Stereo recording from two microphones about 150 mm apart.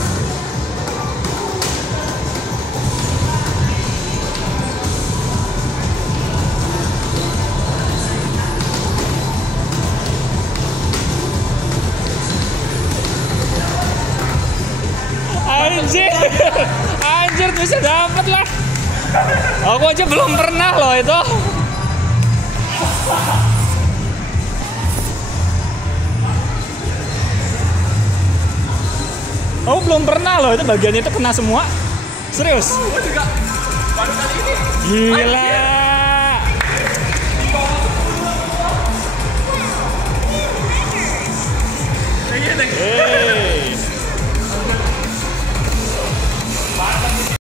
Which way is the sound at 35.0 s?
85° left.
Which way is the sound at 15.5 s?
55° left (ahead or behind).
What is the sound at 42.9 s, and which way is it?
Speech, 10° left (ahead or behind).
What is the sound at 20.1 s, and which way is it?
Speech, centre (ahead or behind).